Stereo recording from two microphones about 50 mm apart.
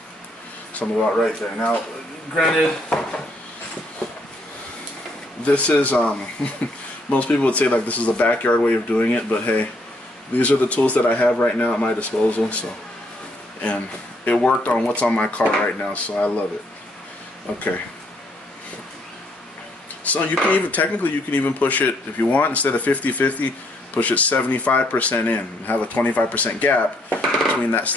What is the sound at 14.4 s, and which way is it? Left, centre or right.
A man's voice, left.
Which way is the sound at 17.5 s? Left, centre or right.
Left.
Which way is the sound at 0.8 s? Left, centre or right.
Left.